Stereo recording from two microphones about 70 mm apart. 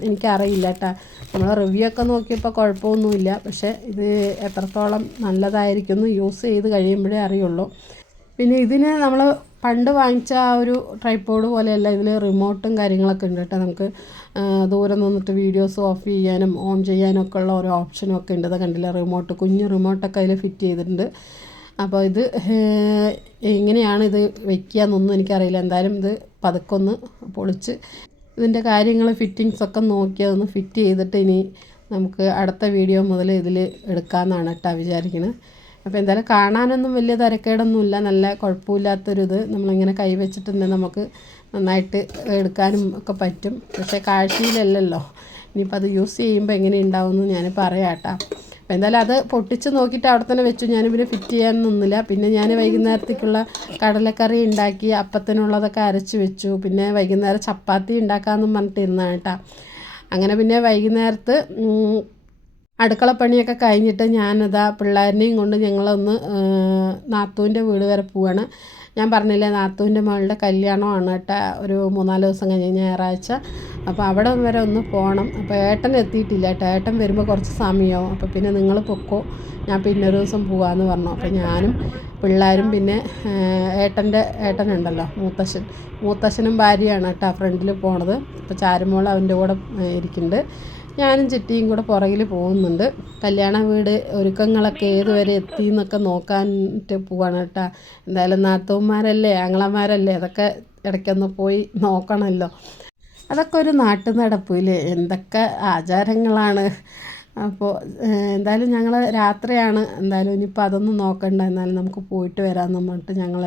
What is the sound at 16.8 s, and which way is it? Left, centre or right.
Speech, left.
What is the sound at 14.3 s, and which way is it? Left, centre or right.
Speech, left.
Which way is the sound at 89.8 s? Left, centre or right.
Left.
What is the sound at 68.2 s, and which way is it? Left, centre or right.
A woman's voice, left.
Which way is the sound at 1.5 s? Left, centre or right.
Left.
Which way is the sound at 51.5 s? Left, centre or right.
Left.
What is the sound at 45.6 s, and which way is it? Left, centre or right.
Speech, left.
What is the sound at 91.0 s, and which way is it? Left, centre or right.
A woman's voice, left.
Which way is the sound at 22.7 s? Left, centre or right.
Left.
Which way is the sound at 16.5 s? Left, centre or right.
Left.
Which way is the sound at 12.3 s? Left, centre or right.
Left.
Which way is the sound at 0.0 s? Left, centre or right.
Left.